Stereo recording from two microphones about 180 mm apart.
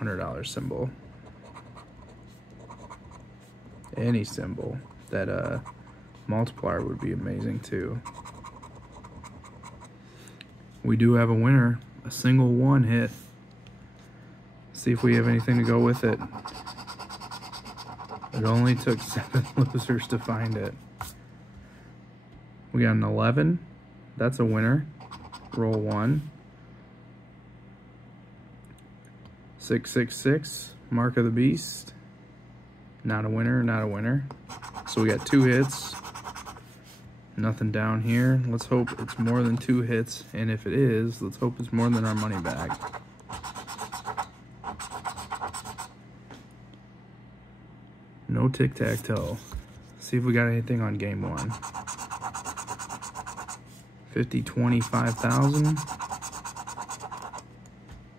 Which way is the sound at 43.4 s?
25° right (ahead or behind).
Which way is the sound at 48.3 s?
15° right (ahead or behind).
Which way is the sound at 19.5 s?
10° right (ahead or behind).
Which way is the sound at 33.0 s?
10° right (ahead or behind).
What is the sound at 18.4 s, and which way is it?
Speech, 15° right (ahead or behind).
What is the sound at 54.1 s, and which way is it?
Speech, 5° right (ahead or behind).